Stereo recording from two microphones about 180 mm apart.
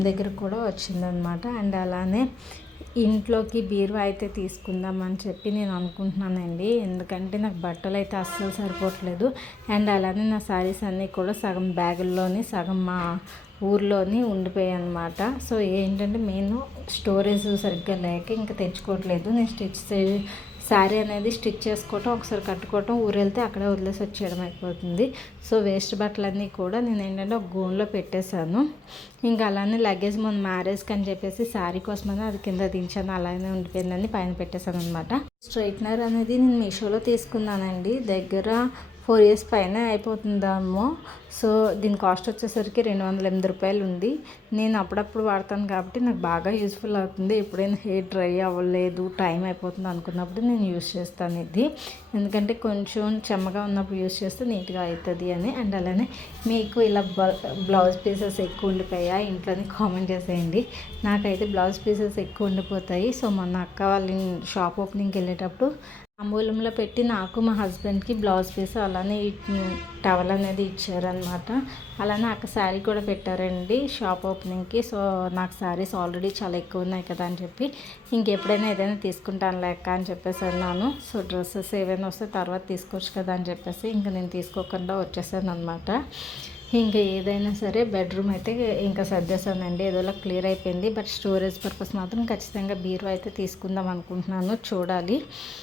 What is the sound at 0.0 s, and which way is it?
A woman's voice, 20° left (ahead or behind).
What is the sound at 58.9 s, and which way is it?
A woman's voice, 10° left (ahead or behind).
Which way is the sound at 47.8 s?
10° left (ahead or behind).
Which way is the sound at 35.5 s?
15° left (ahead or behind).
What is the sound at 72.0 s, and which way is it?
A woman's voice, 10° left (ahead or behind).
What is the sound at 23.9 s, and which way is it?
A woman's voice, 5° left (ahead or behind).